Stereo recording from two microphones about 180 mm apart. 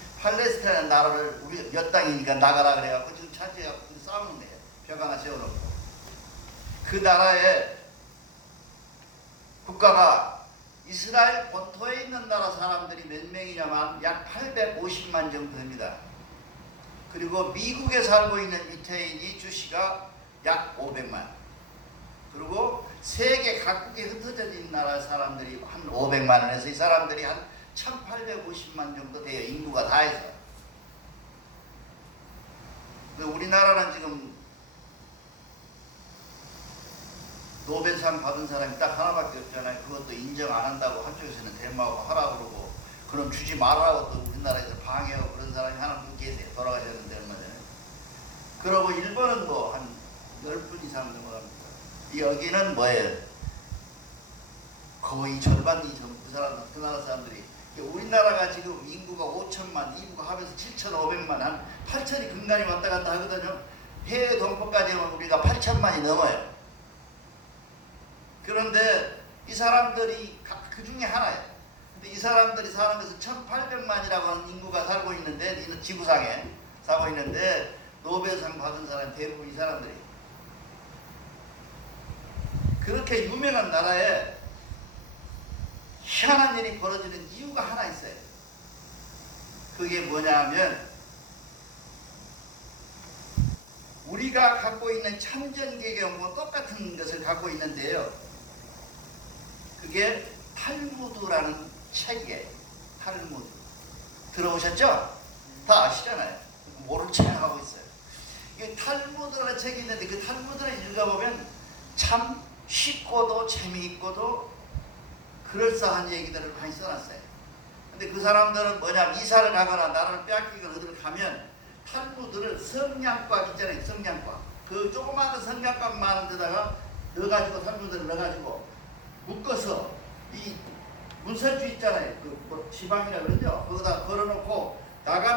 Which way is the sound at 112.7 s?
45° right (ahead or behind).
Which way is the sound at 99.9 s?
45° right (ahead or behind).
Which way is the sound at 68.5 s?
45° right (ahead or behind).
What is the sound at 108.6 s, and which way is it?
A man's voice, 45° right (ahead or behind).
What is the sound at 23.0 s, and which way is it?
A man's voice, 45° right (ahead or behind).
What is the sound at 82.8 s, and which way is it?
A man's voice, 45° right (ahead or behind).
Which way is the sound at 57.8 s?
45° right (ahead or behind).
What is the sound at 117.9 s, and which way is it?
A man's voice, 45° right (ahead or behind).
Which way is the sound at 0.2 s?
45° right (ahead or behind).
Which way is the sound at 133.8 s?
45° right (ahead or behind).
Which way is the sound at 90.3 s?
45° right (ahead or behind).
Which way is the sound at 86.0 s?
45° right (ahead or behind).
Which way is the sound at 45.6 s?
45° right (ahead or behind).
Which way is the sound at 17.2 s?
45° right (ahead or behind).